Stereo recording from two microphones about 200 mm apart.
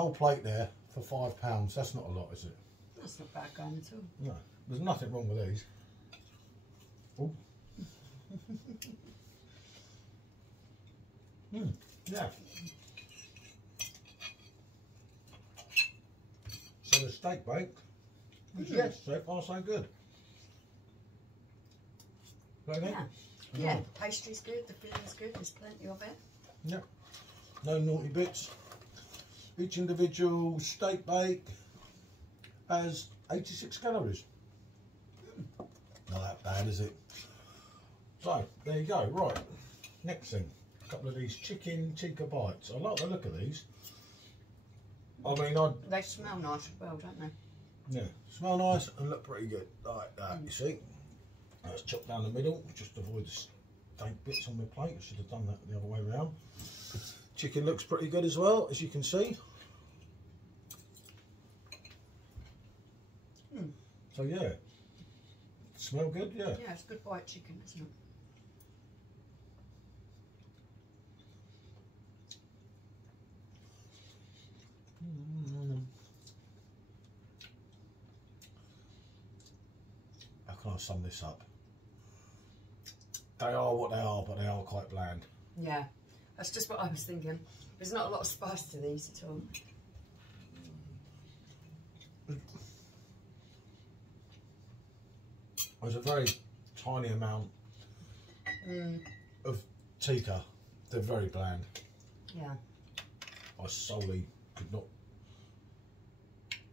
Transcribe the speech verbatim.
Whole plate there for five pounds. That's not a lot, is it? That's not bad going at all. No, there's nothing wrong with these. Oh. Hmm. Yeah. So the steak bake, yes, so far so good. Right, yeah. Yeah, the pastry's good, the filling's good, there's plenty of it. Yeah. No naughty bits. Each individual steak bake has eighty-six calories. Mm. Not that bad, is it? So, there you go. Right, next thing. A couple of these chicken tikka bites. I like the look of these. I mean, I they smell nice as well, don't they? Yeah, smell nice and look pretty good. Like that, mm. You see? Let's chop down the middle, just avoid the steak bits on my plate. I should have done that the other way around. Chicken looks pretty good as well, as you can see. Mm. So yeah, smell good, yeah. Yeah, it's good white chicken, isn't it? Mm. How can I sum this up? They are what they are, but they are quite bland. Yeah, that's just what I was thinking. There's not a lot of spice to these at all. There's a very tiny amount mm. of tikka. They're very bland. Yeah. I solely could not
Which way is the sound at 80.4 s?
15° right (ahead or behind).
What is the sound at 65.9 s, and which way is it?
Speech, 10° right (ahead or behind).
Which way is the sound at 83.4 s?
15° right (ahead or behind).